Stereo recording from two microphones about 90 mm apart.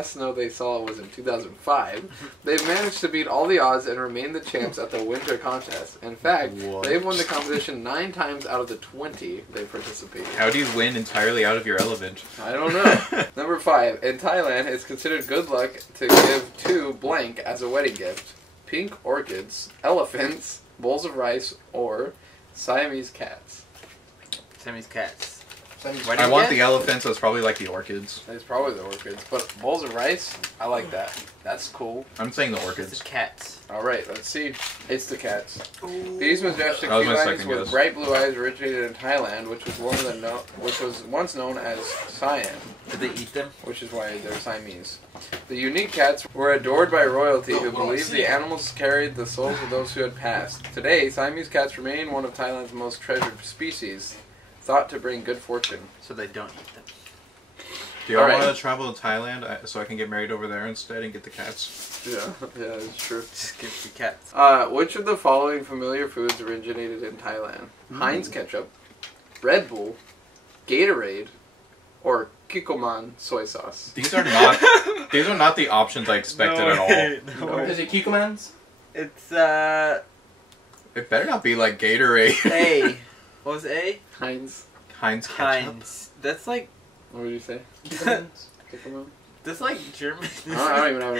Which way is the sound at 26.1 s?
10° left (ahead or behind).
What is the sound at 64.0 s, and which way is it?
Speech, centre (ahead or behind).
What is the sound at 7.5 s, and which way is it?
Speech, 15° right (ahead or behind).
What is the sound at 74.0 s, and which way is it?
Speech, centre (ahead or behind).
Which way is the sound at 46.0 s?
15° right (ahead or behind).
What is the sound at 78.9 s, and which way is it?
Speech, 5° right (ahead or behind).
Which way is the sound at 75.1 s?
10° left (ahead or behind).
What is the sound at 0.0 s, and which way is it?
Speech, 20° right (ahead or behind).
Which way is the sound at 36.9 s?
10° left (ahead or behind).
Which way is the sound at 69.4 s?
20° right (ahead or behind).